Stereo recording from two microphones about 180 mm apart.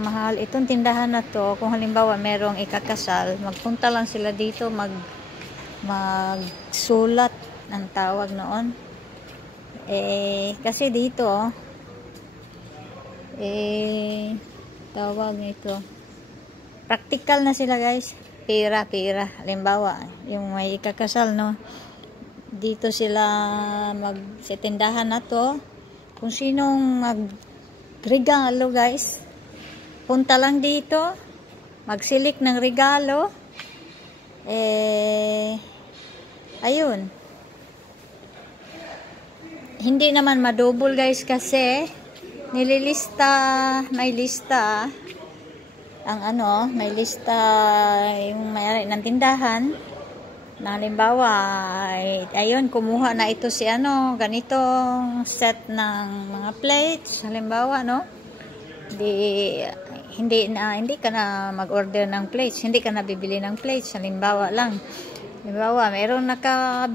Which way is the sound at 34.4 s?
15° left (ahead or behind).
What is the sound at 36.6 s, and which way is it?
A woman's voice, 15° left (ahead or behind).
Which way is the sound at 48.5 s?
15° left (ahead or behind).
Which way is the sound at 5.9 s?
15° left (ahead or behind).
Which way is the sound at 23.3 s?
40° left (ahead or behind).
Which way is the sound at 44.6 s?
5° left (ahead or behind).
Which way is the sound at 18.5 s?
Centre (ahead or behind).